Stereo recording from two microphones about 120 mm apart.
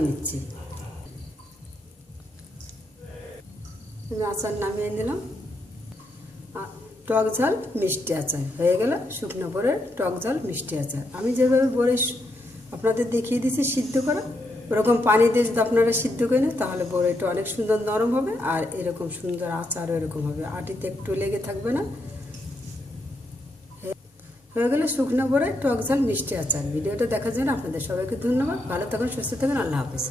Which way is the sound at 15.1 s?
20° right (ahead or behind).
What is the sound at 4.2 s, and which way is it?
A woman's voice, 25° right (ahead or behind).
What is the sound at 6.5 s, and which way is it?
A woman's voice, 15° right (ahead or behind).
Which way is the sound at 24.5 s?
15° right (ahead or behind).